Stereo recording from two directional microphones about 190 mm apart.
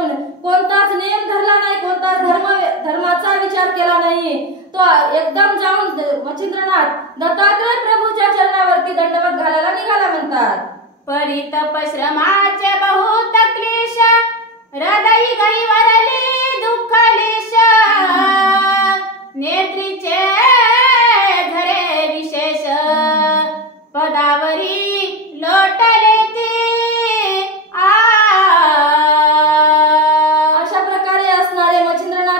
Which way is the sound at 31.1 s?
20° right (ahead or behind).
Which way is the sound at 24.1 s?
15° left (ahead or behind).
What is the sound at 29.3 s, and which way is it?
Music, 15° left (ahead or behind).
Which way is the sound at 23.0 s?
15° left (ahead or behind).